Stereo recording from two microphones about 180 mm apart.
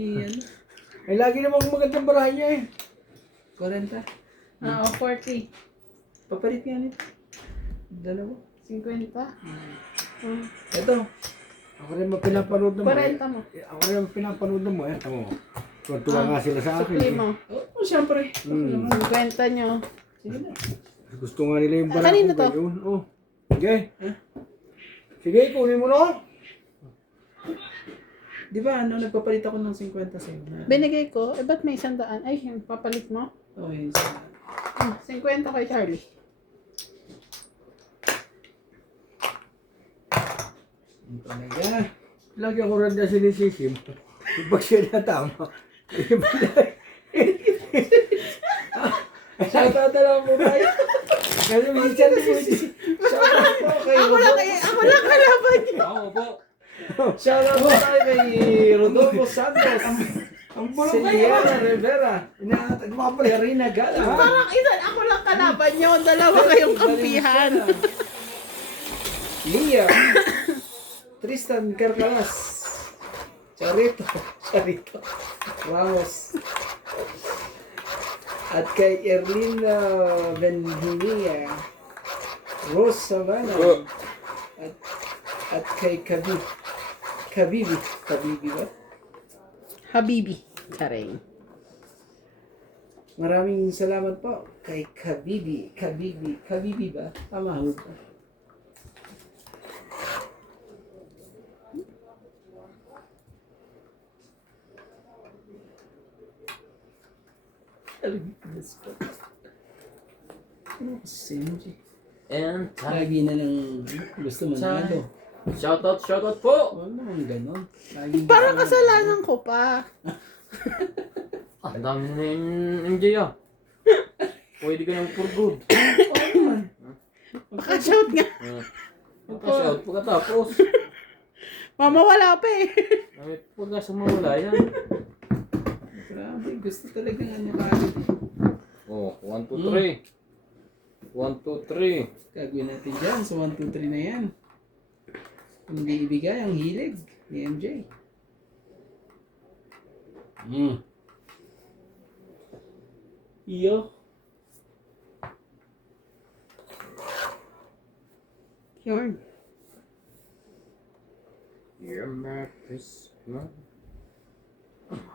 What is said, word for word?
Yan. Ay, lagi namang magandang barahan niya eh. forty. Ah, o, forty. Papalit nga nito. Dalawa. fifty. Hmm. Hmm. Ito. Ako rin pinapanood mo. forty mo. Ako rin pinapanood mo. Ito mo. Tuwa ah, nga sila sa akin. Supli mo. Eh. Oh, siyempre. Hmm. fifty nyo. Sige na. Gusto nga nila yung barahan. Ah, kanina to? Yun. Oh. Sige. Huh? Sige, kunin mo na. Di ba, ano, nagpapalit ako ng fifty sa'yo. Na... Binigay ko, eh ba't may isang daan? Ay, yung papalit mo? Oo, oh, yung isang daan. Hmm, fifty kay Charlie. Ito na yan. Lagi ako rin na sinisisim. Pag siya na tama. Shoutout mo tayo. Kasi minsan mo shoutout po kay Rodolfo. Ako lang kalaban niya. Oo po. Shoutout po tayo kay Rodolfo Santos. Ang bulong kayo. Celiana Rivera. Karina Gala. Parang isa, ako lang kalaban niyo. Dalawa kayong kampihan. Lia. Tristan Carcalas. Charito. Charito. Ramos. At kay Erlina Benhinia. Rose Savannah. Oh. At, at kay Kabib. Kabibi. Kabibi ba? Habibi. Taray. Maraming salamat po kay Kabibi. Kabibi. Kabibi ba? Tama ho po. And lagi na lang gusto manalo. Shoutout, shoutout po! Ano naman gano'n? Parang kasalanan ko pa. Ah, ang dami na yung M J ah. Pwede ka ng for good. Oo naman. Maka-shout nga. Maka-shout pagkatapos. Mamawala pa eh. Pagka sumawala yan. Grabe, gusto talaga nga niya kagad eh. Oh, one, two, three. one, two, three. Gagawin natin dyan sa one, two, three na yan. Hindi ibigay ang hilig ni M J. Hmm. Iyo. Yarn. You're my Christmas.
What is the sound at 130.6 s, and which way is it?
A woman's voice, 50° left (ahead or behind).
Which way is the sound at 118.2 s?
60° left (ahead or behind).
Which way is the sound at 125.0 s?
55° left (ahead or behind).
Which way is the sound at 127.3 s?
50° left (ahead or behind).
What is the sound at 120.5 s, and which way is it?
Cough, 50° left (ahead or behind).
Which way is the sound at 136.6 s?
40° right (ahead or behind).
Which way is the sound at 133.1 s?
15° left (ahead or behind).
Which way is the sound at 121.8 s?
15° left (ahead or behind).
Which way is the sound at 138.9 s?
10° right (ahead or behind).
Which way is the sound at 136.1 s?
50° right (ahead or behind).